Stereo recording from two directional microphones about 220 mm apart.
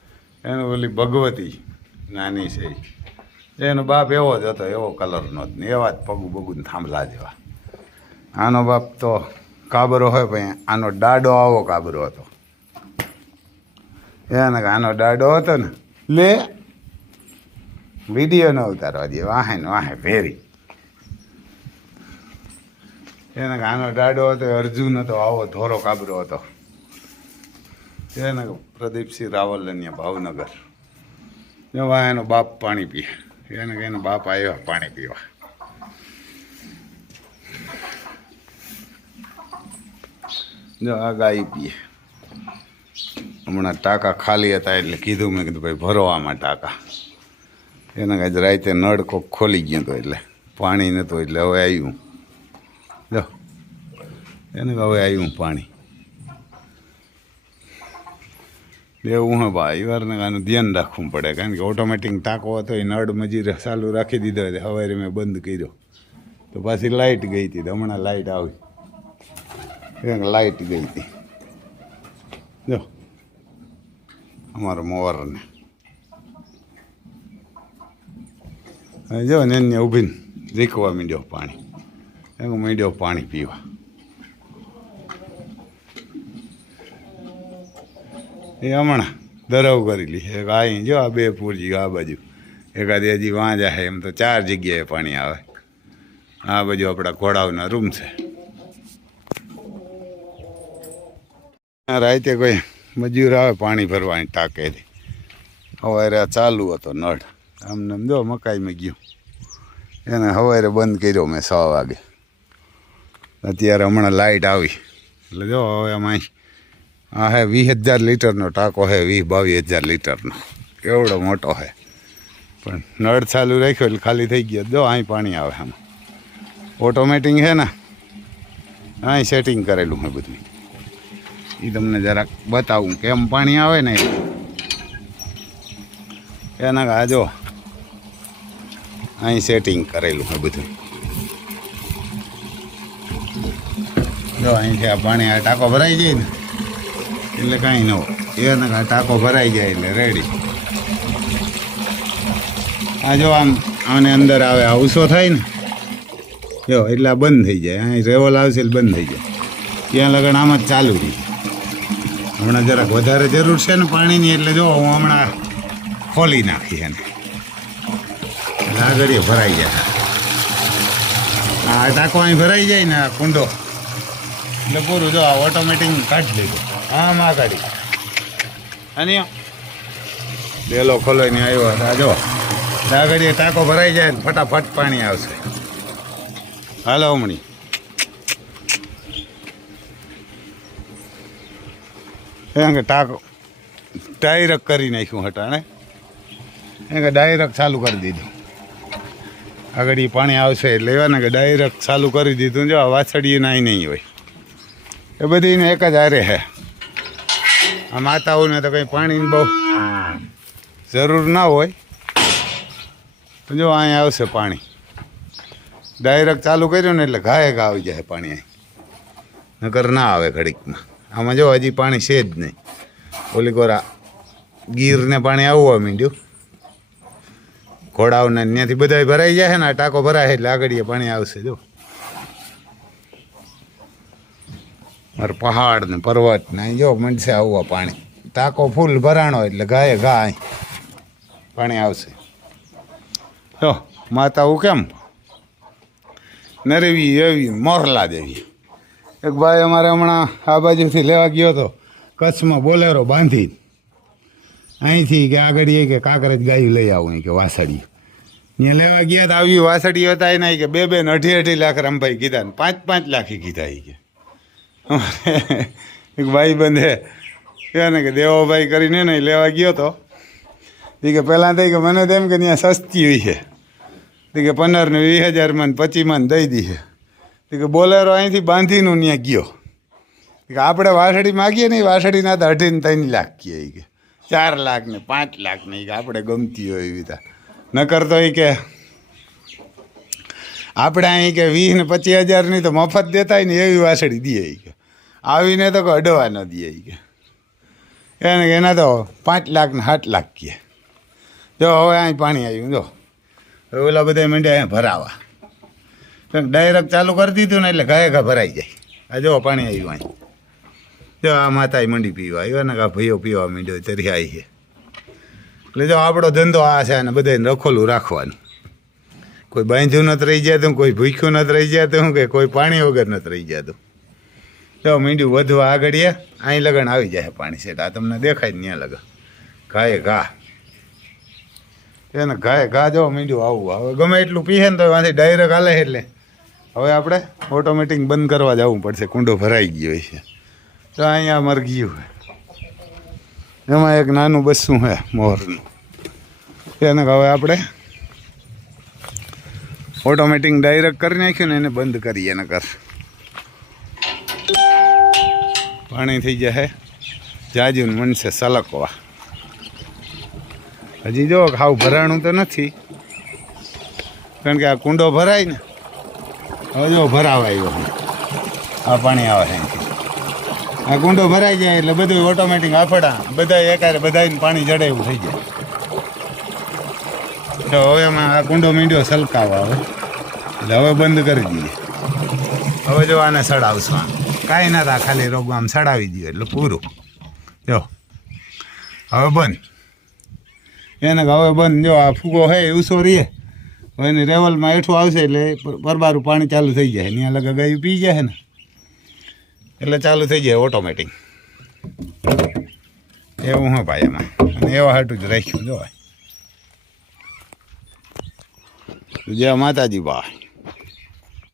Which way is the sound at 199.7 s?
20° right (ahead or behind).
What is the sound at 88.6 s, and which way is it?
Speech, 5° right (ahead or behind).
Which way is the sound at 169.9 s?
20° right (ahead or behind).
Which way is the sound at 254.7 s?
35° right (ahead or behind).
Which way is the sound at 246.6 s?
5° right (ahead or behind).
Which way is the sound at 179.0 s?
25° left (ahead or behind).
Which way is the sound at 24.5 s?
25° left (ahead or behind).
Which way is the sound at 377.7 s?
55° left (ahead or behind).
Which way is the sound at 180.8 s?
15° right (ahead or behind).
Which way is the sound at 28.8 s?
Centre (ahead or behind).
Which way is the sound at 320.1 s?
Centre (ahead or behind).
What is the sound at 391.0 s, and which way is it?
A man's voice, 20° left (ahead or behind).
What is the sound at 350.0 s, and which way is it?
Speech, 10° right (ahead or behind).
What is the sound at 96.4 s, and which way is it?
Speech, 5° right (ahead or behind).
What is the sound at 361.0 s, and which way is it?
Speech, 15° right (ahead or behind).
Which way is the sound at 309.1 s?
25° left (ahead or behind).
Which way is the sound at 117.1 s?
25° right (ahead or behind).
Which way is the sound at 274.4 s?
5° right (ahead or behind).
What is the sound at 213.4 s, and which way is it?
Speech, 5° right (ahead or behind).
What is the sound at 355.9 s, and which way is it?
Speech, 5° right (ahead or behind).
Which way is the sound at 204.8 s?
15° right (ahead or behind).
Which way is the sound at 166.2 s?
5° right (ahead or behind).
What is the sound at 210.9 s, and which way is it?
Speech, 10° right (ahead or behind).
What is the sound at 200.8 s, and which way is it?
Speech, 5° right (ahead or behind).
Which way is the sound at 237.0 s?
30° left (ahead or behind).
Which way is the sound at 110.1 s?
5° right (ahead or behind).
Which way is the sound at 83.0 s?
Centre (ahead or behind).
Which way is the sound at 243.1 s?
5° right (ahead or behind).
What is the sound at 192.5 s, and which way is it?
Speech, 15° right (ahead or behind).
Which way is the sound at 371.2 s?
15° left (ahead or behind).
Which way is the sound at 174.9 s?
25° left (ahead or behind).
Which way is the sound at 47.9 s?
15° right (ahead or behind).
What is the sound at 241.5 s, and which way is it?
Speech, 30° left (ahead or behind).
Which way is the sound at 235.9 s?
25° right (ahead or behind).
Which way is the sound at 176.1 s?
50° left (ahead or behind).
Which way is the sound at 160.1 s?
25° left (ahead or behind).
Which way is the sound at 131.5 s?
15° right (ahead or behind).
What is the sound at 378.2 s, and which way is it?
A man's voice, 45° left (ahead or behind).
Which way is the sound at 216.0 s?
5° right (ahead or behind).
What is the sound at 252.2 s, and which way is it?
A man's voice, 40° right (ahead or behind).